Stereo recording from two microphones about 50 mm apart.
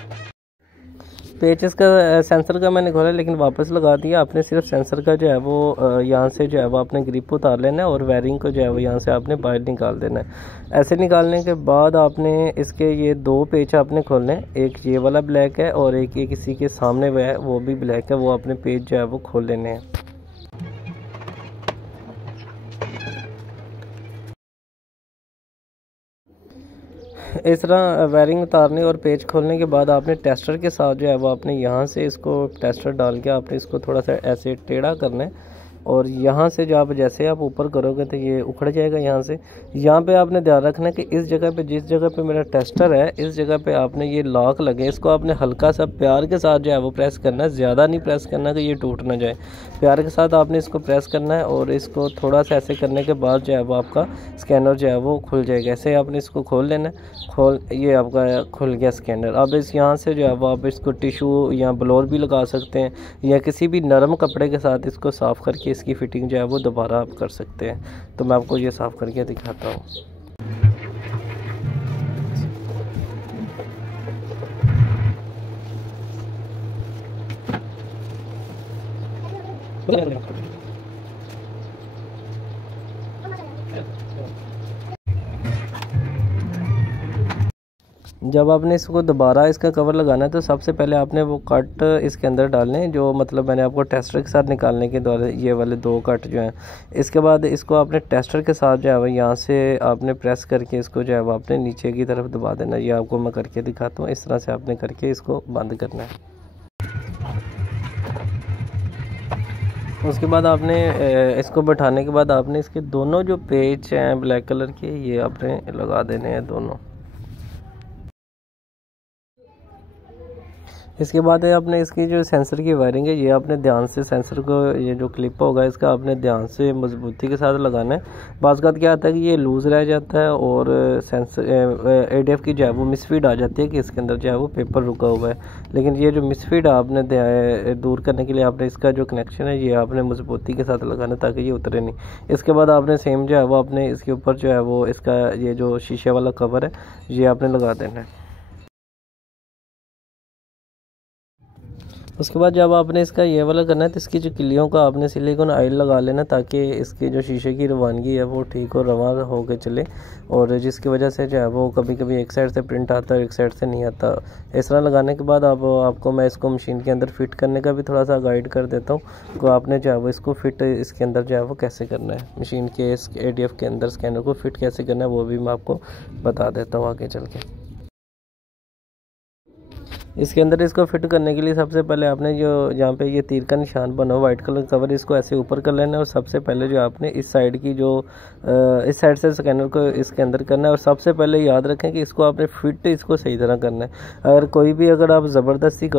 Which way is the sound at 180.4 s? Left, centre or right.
Left.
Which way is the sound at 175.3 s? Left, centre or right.
Left.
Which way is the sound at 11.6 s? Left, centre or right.
Left.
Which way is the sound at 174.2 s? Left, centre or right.
Left.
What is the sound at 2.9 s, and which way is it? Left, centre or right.
Speech, left.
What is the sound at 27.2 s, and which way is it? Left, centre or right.
A man's voice, left.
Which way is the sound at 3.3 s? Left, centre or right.
Left.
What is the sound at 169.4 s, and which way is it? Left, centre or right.
Speech, left.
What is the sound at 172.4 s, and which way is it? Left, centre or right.
Speech, left.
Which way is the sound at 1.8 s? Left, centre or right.
Left.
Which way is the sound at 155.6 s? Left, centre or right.
Left.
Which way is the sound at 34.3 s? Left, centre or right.
Left.